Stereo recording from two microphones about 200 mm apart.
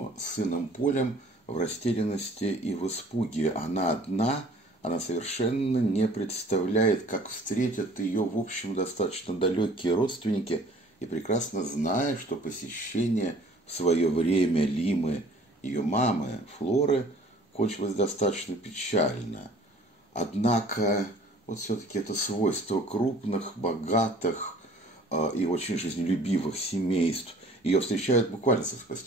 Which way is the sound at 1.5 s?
35° left (ahead or behind).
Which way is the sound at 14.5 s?
30° left (ahead or behind).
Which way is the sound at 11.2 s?
35° left (ahead or behind).